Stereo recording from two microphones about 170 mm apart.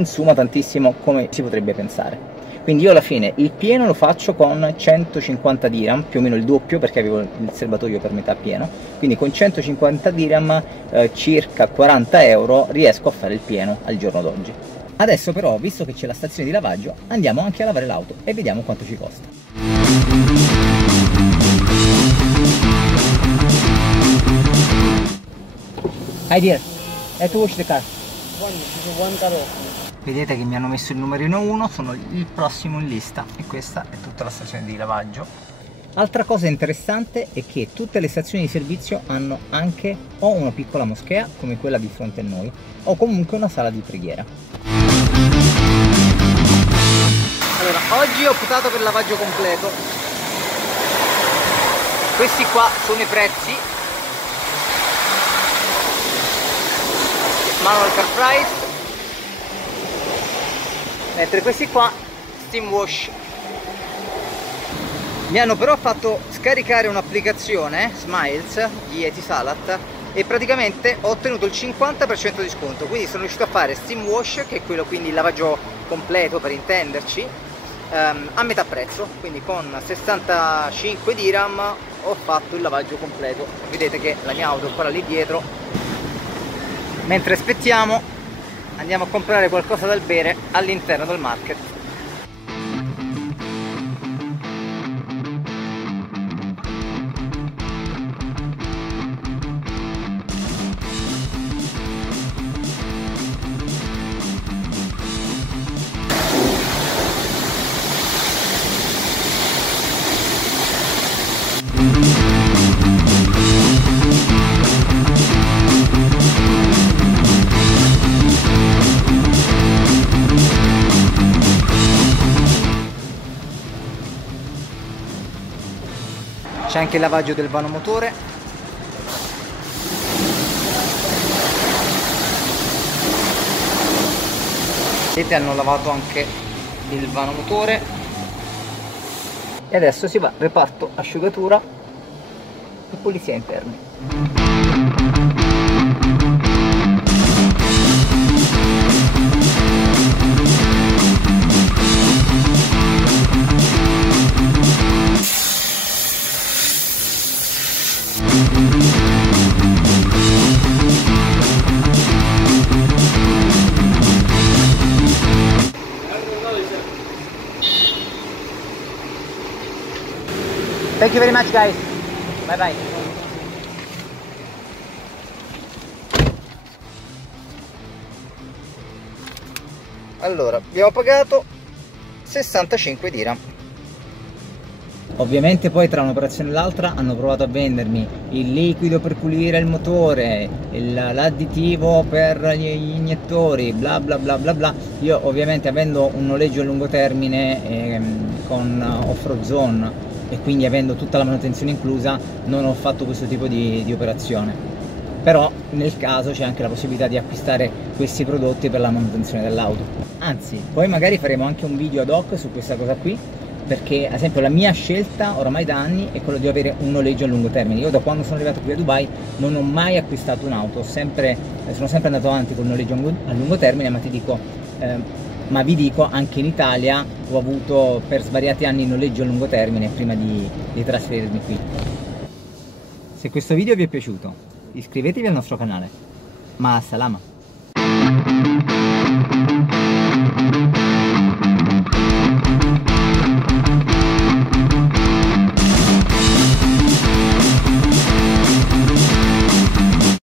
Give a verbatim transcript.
consuma tantissimo come si potrebbe pensare. Quindi io alla fine il pieno lo faccio con centocinquanta dirham, più o meno il doppio perché avevo il serbatoio per metà pieno, quindi con centocinquanta dirham, eh, circa quaranta euro, riesco a fare il pieno al giorno d'oggi. Adesso però, visto che c'è la stazione di lavaggio, andiamo anche a lavare l'auto e vediamo quanto ci costa. Hi dear, I have to wash the car. One, one car. Vedete che mi hanno messo il numerino uno, sono il prossimo in lista e questa è tutta la stazione di lavaggio. Altra cosa interessante è che tutte le stazioni di servizio hanno anche o una piccola moschea come quella di fronte a noi o comunque una sala di preghiera. Allora, oggi ho optato per lavaggio completo. Questi qua sono i prezzi. Manual car price. Mentre questi qua steam wash. Mi hanno però fatto scaricare un'applicazione Smiles di Etisalat e praticamente ho ottenuto il cinquanta per cento di sconto, quindi sono riuscito a fare steam wash, che è quello quindi il lavaggio completo per intenderci, ehm, a metà prezzo, quindi con sessantacinque dirham ho fatto il lavaggio completo. Vedete che la mia auto è ancora lì dietro. Mentre aspettiamo andiamo a comprare qualcosa da bere all'interno del market. C'è anche il lavaggio del vano motore. Vedete, hanno lavato anche il vano motore. E adesso si va reparto asciugatura e pulizia interni. Thank you very much guys. Bye bye. Allora, abbiamo pagato sessantacinque dirham. Ovviamente poi tra un'operazione e l'altra hanno provato a vendermi il liquido per pulire il motore, l'additivo per gli iniettori, bla bla bla bla bla. Io ovviamente, avendo un noleggio a lungo termine ehm, con off-road zone e quindi avendo tutta la manutenzione inclusa, non ho fatto questo tipo di, di operazione. Però nel caso c'è anche la possibilità di acquistare questi prodotti per la manutenzione dell'auto. Anzi, poi magari faremo anche un video ad hoc su questa cosa qui, perché ad esempio la mia scelta oramai da anni è quello di avere un noleggio a lungo termine. Io da quando sono arrivato qui a Dubai non ho mai acquistato un'auto, sempre, sono sempre andato avanti con il noleggio a lungo termine, ma ti dico, eh, ma vi dico, anche in Italia ho avuto per svariati anni noleggio a lungo termine prima di, di trasferirmi qui. Se questo video vi è piaciuto, iscrivetevi al nostro canale. Ma salama!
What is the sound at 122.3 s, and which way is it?
Music, centre (ahead or behind).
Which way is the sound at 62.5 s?
Centre (ahead or behind).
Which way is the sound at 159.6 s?
Centre (ahead or behind).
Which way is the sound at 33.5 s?
5° right (ahead or behind).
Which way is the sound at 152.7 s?
Centre (ahead or behind).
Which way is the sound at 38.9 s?
50° left (ahead or behind).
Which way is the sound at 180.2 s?
20° left (ahead or behind).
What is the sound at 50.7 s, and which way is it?
Vehicle, 10° left (ahead or behind).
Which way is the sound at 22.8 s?
Centre (ahead or behind).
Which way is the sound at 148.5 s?
Centre (ahead or behind).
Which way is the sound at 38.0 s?
Centre (ahead or behind).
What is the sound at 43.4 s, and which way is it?
Speech, 45° left (ahead or behind).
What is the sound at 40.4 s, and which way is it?
Speech, 50° left (ahead or behind).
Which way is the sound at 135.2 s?
5° left (ahead or behind).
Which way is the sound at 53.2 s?
5° right (ahead or behind).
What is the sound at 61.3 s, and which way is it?
Speech, 10° left (ahead or behind).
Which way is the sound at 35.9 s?
55° left (ahead or behind).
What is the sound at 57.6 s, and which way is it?
Speech, 5° left (ahead or behind).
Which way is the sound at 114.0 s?
Centre (ahead or behind).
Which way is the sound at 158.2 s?
Centre (ahead or behind).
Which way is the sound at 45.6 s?
Centre (ahead or behind).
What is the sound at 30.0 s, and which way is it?
Speech, 10° left (ahead or behind).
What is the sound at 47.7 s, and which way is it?
Speech, 5° left (ahead or behind).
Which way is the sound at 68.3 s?
Centre (ahead or behind).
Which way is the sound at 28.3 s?
40° left (ahead or behind).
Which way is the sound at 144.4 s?
Centre (ahead or behind).